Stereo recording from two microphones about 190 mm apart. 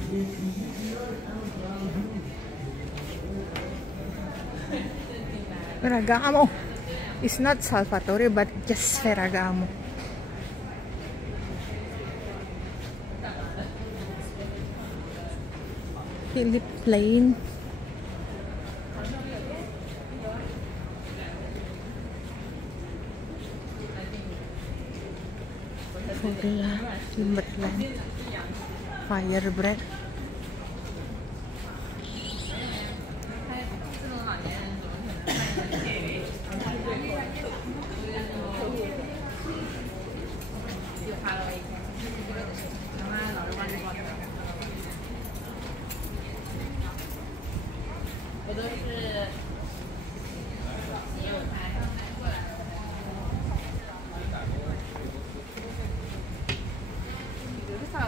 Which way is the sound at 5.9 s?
10° left (ahead or behind).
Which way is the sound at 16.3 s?
25° left (ahead or behind).